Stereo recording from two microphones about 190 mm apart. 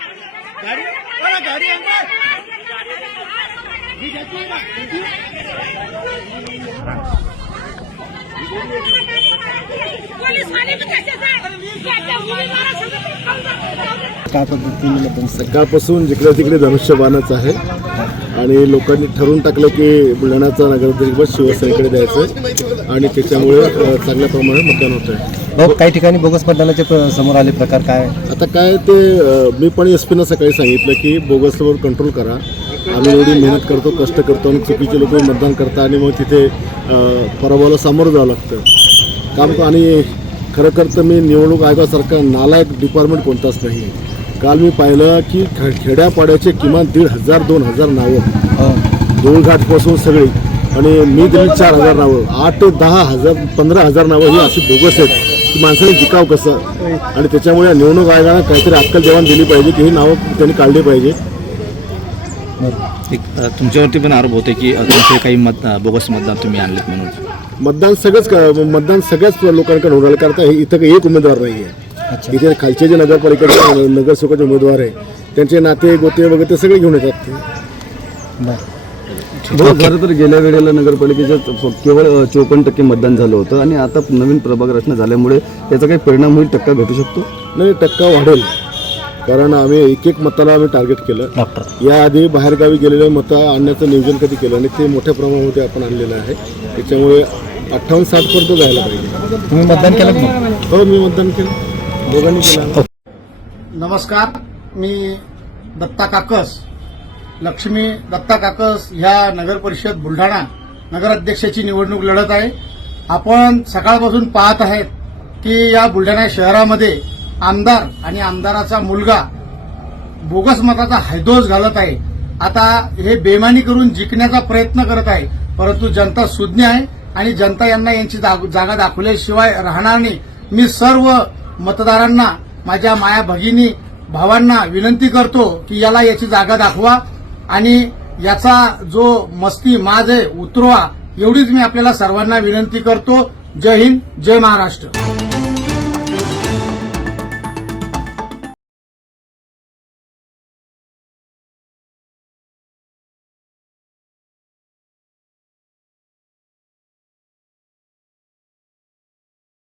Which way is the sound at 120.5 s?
20° right (ahead or behind).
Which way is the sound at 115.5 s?
20° right (ahead or behind).